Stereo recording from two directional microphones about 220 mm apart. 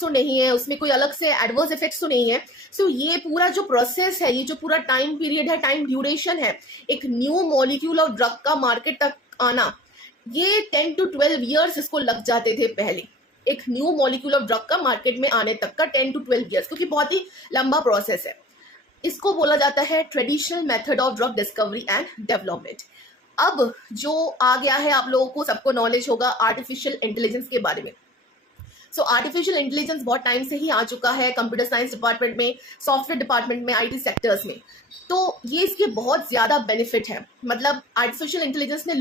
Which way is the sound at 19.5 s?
15° left (ahead or behind).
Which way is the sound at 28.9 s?
20° left (ahead or behind).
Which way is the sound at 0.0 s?
15° left (ahead or behind).